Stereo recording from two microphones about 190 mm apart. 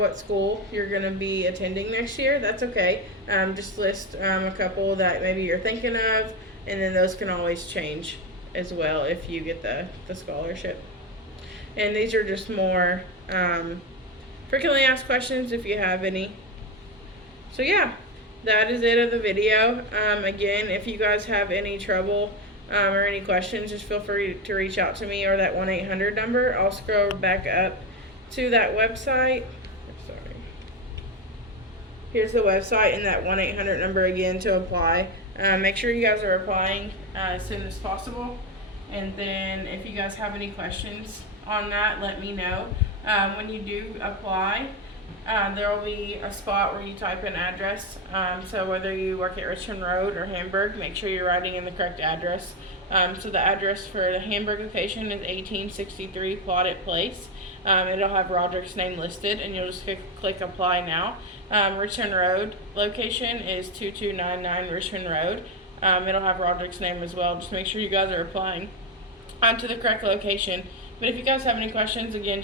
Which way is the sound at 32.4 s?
50° right (ahead or behind).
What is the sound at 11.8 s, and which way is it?
Speech, 75° right (ahead or behind).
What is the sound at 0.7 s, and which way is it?
Speech, 65° right (ahead or behind).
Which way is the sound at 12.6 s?
55° right (ahead or behind).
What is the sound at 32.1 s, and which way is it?
Speech, 60° right (ahead or behind).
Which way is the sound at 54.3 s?
35° right (ahead or behind).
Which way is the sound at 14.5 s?
70° right (ahead or behind).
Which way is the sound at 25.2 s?
55° right (ahead or behind).